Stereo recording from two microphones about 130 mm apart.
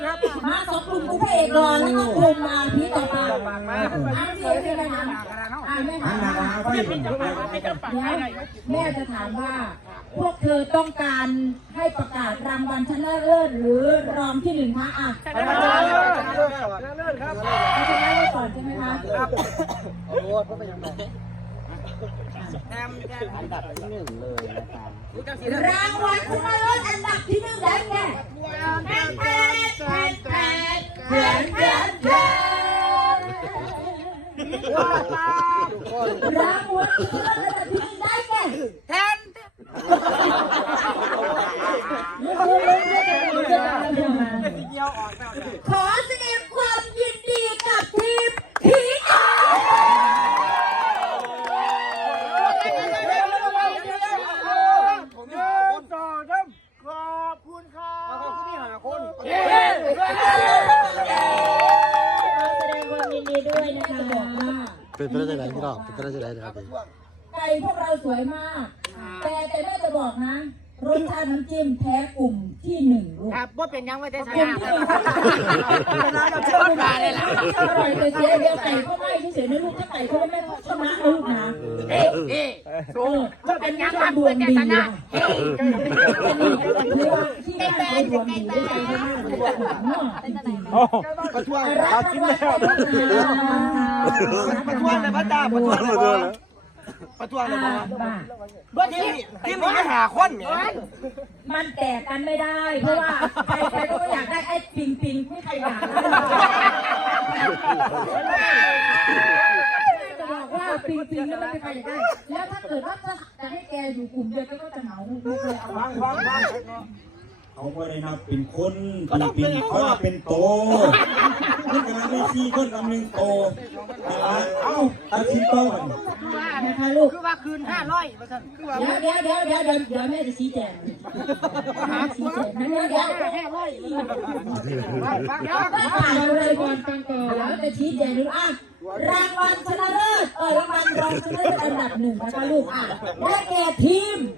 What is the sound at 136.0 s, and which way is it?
A man's voice, 50° right (ahead or behind).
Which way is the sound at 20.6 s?
45° right (ahead or behind).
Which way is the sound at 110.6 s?
Centre (ahead or behind).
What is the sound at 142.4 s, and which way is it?
Speech, 30° right (ahead or behind).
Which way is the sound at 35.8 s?
50° right (ahead or behind).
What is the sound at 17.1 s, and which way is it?
Speech, 5° left (ahead or behind).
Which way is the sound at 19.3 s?
55° right (ahead or behind).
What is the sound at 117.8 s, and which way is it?
A man's voice, 45° right (ahead or behind).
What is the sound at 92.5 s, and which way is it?
Speech, 15° right (ahead or behind).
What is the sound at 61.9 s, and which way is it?
Music, 5° right (ahead or behind).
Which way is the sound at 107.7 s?
15° left (ahead or behind).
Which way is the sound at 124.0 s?
55° right (ahead or behind).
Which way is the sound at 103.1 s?
5° left (ahead or behind).